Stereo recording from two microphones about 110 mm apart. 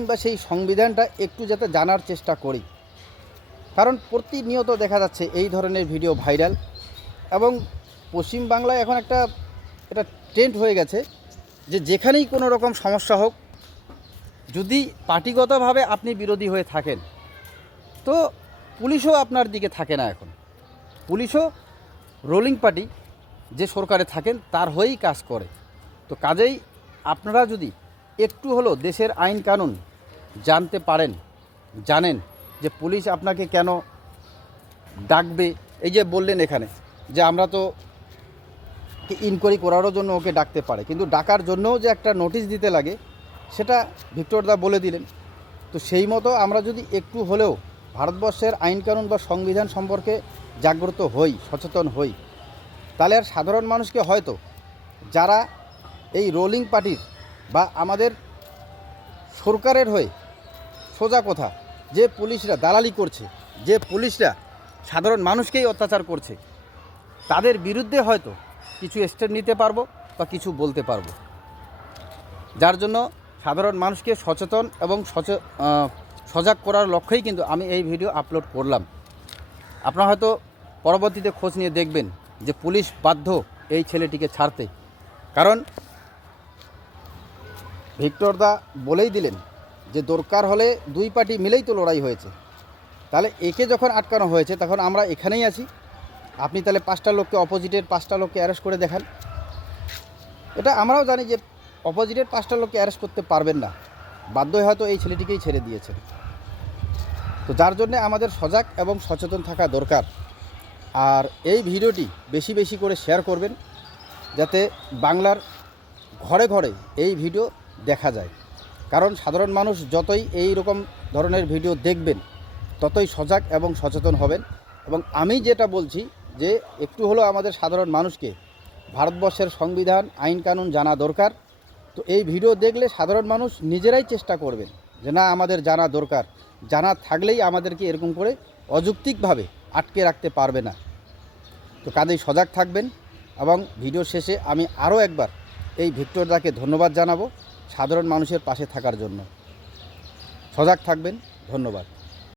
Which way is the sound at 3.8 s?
40° right (ahead or behind).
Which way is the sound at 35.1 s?
25° right (ahead or behind).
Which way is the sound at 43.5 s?
35° right (ahead or behind).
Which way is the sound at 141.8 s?
45° right (ahead or behind).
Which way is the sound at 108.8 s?
45° right (ahead or behind).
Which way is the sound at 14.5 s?
30° right (ahead or behind).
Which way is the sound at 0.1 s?
40° right (ahead or behind).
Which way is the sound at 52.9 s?
35° right (ahead or behind).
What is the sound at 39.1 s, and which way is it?
Speech, 30° right (ahead or behind).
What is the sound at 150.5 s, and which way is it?
Speech, 40° right (ahead or behind).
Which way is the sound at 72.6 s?
30° right (ahead or behind).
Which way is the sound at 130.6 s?
50° right (ahead or behind).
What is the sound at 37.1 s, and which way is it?
Speech, 45° right (ahead or behind).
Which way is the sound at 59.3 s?
35° right (ahead or behind).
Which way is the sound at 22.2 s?
20° right (ahead or behind).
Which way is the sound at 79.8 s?
20° right (ahead or behind).